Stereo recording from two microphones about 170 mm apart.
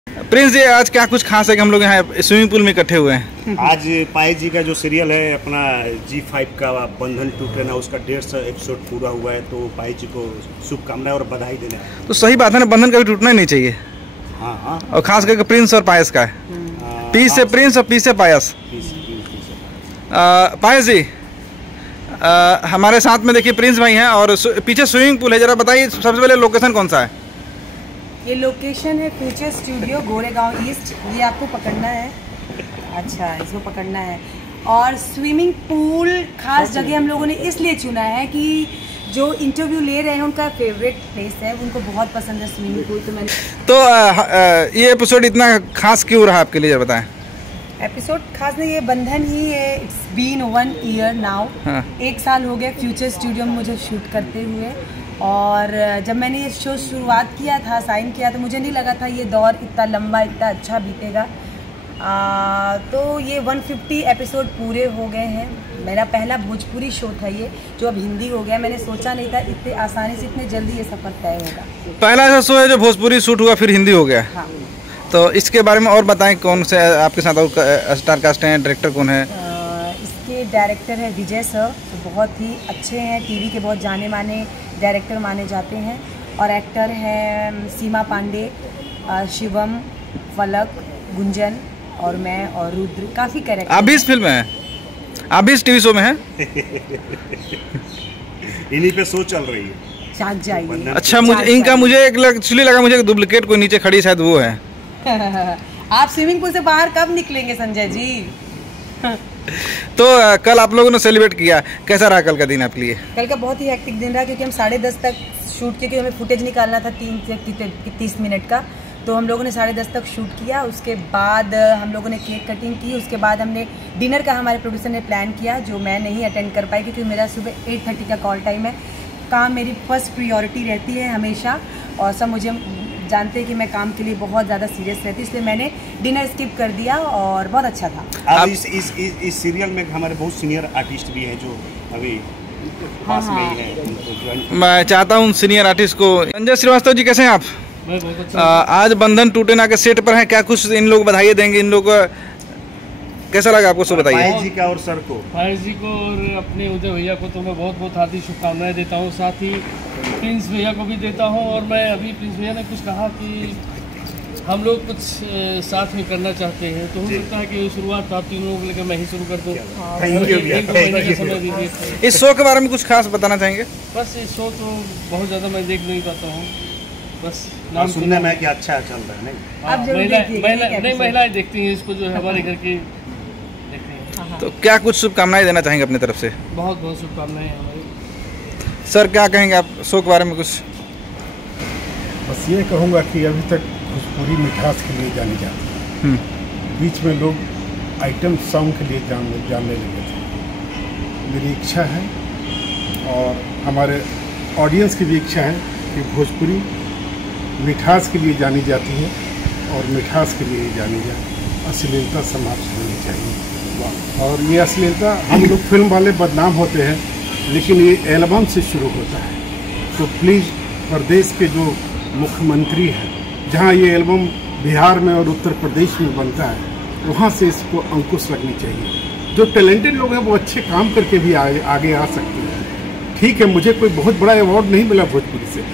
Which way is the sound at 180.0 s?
45° right (ahead or behind).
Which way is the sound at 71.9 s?
10° right (ahead or behind).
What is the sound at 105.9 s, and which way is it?
A woman's voice, 20° right (ahead or behind).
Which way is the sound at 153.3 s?
Centre (ahead or behind).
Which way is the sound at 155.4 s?
50° right (ahead or behind).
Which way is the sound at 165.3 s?
45° right (ahead or behind).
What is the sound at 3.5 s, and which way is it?
A man's voice, 40° right (ahead or behind).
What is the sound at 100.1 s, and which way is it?
Speech, 15° right (ahead or behind).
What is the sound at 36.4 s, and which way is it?
Speech, 15° right (ahead or behind).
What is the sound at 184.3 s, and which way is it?
A man's voice, 10° right (ahead or behind).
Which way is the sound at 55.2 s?
20° right (ahead or behind).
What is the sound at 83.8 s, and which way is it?
A man's voice, 15° right (ahead or behind).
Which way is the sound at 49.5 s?
15° right (ahead or behind).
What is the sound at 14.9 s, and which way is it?
Speech, 15° right (ahead or behind).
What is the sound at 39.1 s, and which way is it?
A woman's voice, 15° right (ahead or behind).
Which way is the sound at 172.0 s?
15° right (ahead or behind).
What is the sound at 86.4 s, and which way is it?
A man's voice, 15° right (ahead or behind).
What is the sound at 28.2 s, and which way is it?
Speech, 20° right (ahead or behind).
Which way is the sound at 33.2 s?
10° right (ahead or behind).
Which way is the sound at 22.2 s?
5° right (ahead or behind).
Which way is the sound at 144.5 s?
10° right (ahead or behind).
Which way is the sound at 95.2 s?
10° right (ahead or behind).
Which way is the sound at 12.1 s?
20° right (ahead or behind).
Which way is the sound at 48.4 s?
15° right (ahead or behind).